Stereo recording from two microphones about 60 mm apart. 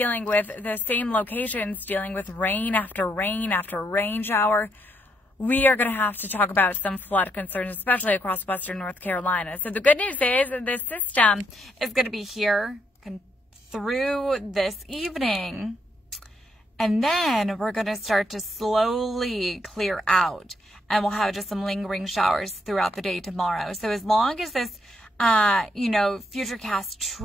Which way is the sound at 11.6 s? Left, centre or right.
Centre.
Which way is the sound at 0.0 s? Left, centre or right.
Left.